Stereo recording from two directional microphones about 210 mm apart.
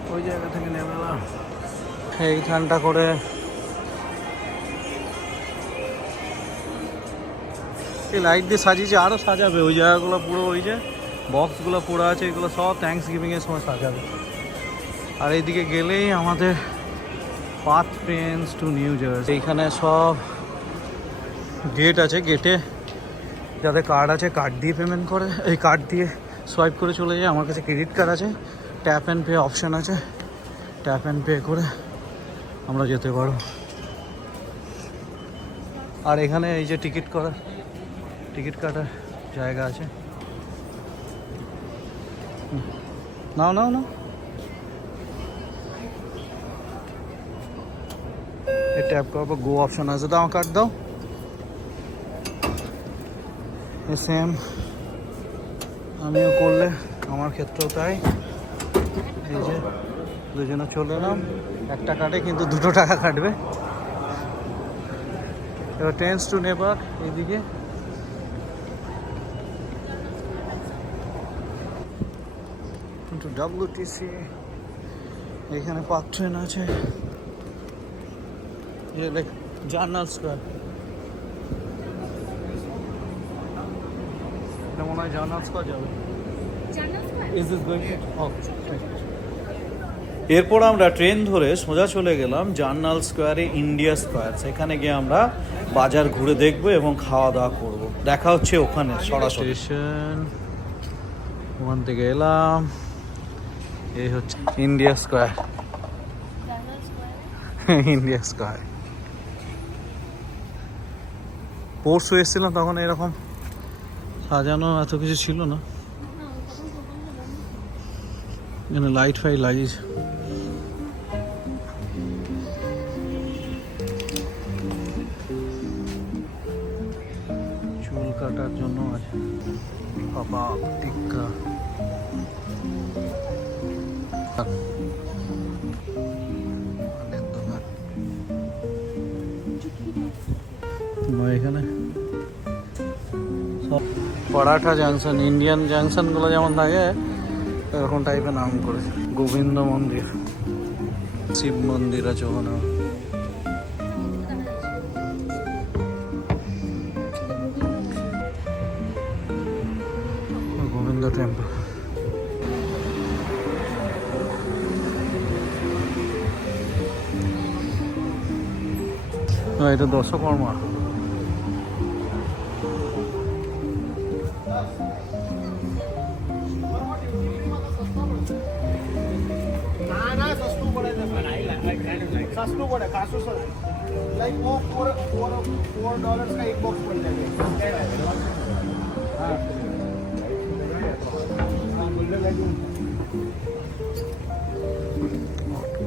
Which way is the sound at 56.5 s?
5° right (ahead or behind).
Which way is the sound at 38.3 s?
Centre (ahead or behind).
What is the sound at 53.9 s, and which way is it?
Speech, 10° right (ahead or behind).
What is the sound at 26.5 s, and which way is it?
Speech, 20° right (ahead or behind).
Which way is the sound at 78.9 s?
30° right (ahead or behind).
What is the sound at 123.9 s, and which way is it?
Music, 50° right (ahead or behind).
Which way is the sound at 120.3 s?
30° right (ahead or behind).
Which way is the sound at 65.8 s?
15° right (ahead or behind).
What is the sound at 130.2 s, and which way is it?
Speech, 10° right (ahead or behind).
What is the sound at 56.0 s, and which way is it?
Speech, 20° right (ahead or behind).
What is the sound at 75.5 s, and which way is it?
Speech, 20° right (ahead or behind).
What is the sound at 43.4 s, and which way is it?
Speech, 30° right (ahead or behind).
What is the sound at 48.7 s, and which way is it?
Speech, 5° right (ahead or behind).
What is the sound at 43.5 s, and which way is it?
Speech, 30° right (ahead or behind).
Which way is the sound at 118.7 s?
30° right (ahead or behind).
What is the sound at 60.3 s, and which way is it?
Speech, 5° right (ahead or behind).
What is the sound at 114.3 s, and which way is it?
Speech, 30° right (ahead or behind).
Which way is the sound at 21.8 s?
15° right (ahead or behind).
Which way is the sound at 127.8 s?
Centre (ahead or behind).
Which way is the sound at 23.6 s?
10° right (ahead or behind).